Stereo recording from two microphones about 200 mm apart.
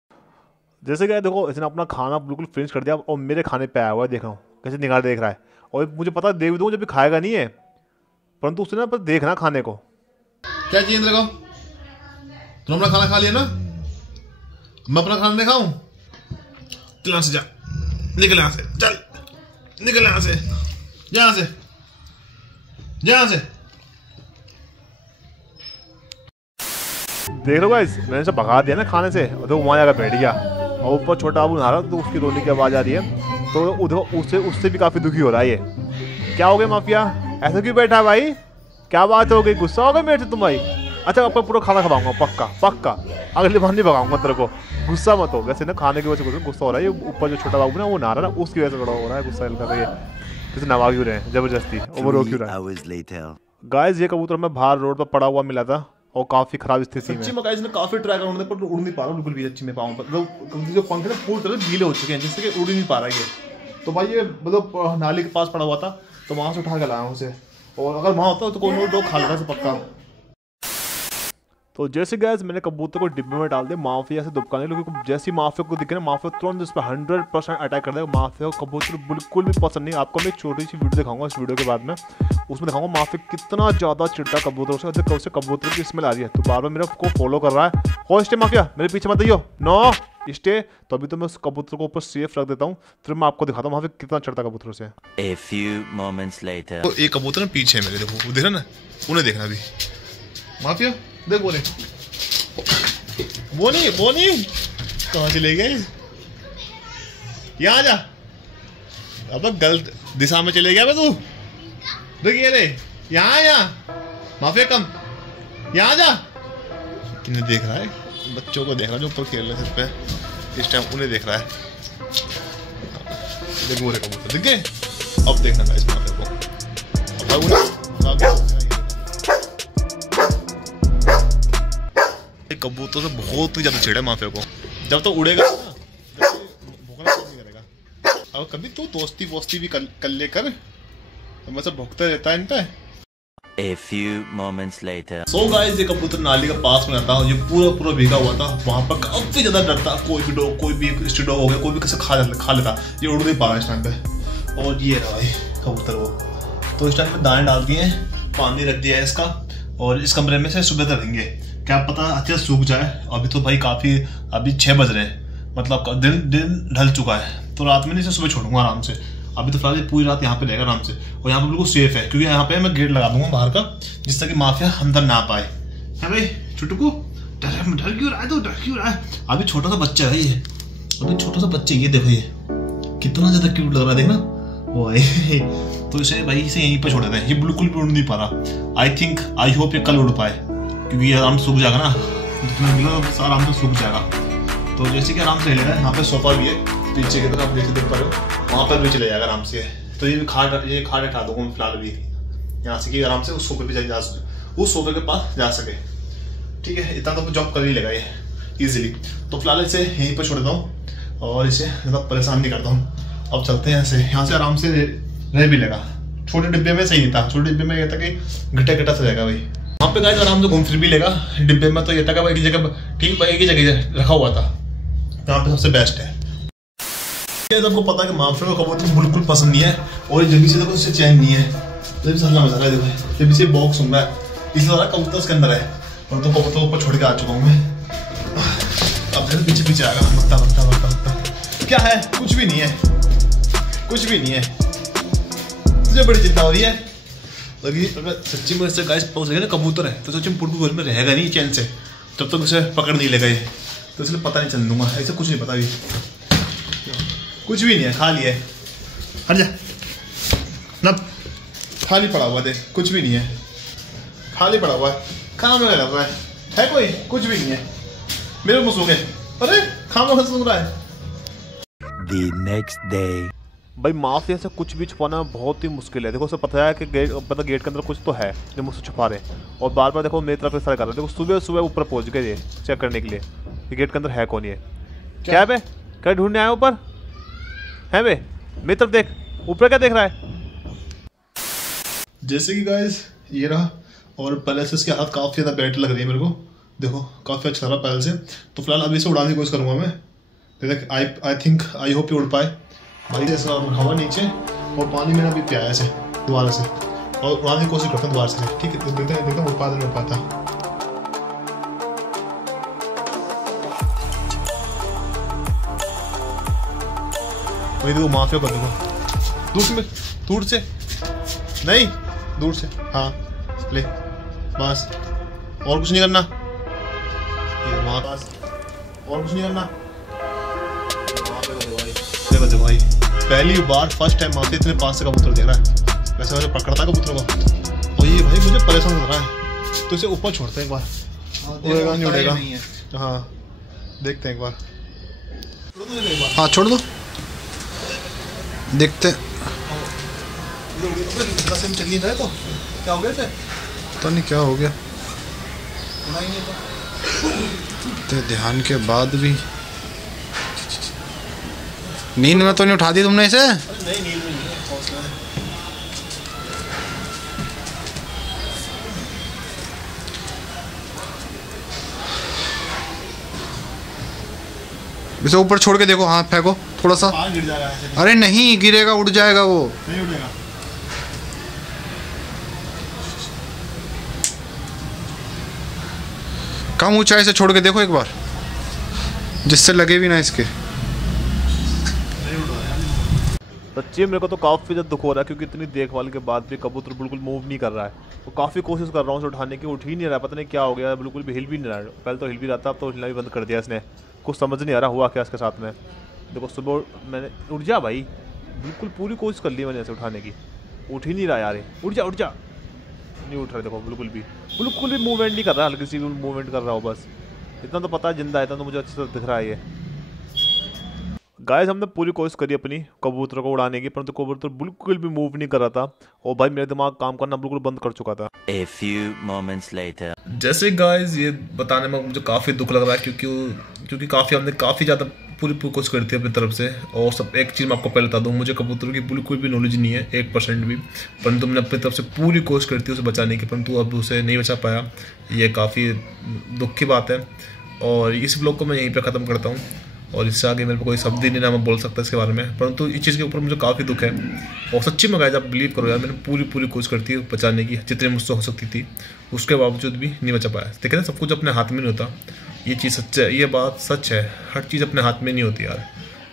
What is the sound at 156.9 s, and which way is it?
Speech, 15° left (ahead or behind).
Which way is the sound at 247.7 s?
Centre (ahead or behind).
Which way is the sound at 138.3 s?
25° left (ahead or behind).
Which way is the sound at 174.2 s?
Centre (ahead or behind).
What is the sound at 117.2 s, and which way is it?
Speech, 30° left (ahead or behind).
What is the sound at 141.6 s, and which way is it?
Speech, 25° left (ahead or behind).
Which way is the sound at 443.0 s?
15° right (ahead or behind).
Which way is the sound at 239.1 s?
Centre (ahead or behind).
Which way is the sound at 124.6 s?
Centre (ahead or behind).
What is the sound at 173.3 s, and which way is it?
Speech, 30° right (ahead or behind).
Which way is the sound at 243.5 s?
Centre (ahead or behind).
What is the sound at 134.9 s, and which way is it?
Speech, 20° left (ahead or behind).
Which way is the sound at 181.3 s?
20° left (ahead or behind).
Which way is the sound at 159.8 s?
Centre (ahead or behind).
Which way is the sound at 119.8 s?
10° left (ahead or behind).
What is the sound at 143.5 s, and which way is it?
Speech, centre (ahead or behind).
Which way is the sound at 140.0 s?
25° left (ahead or behind).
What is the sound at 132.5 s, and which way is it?
Speech, 10° right (ahead or behind).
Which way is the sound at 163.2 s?
5° left (ahead or behind).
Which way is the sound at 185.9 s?
Centre (ahead or behind).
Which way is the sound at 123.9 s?
Centre (ahead or behind).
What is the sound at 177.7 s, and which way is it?
Speech, centre (ahead or behind).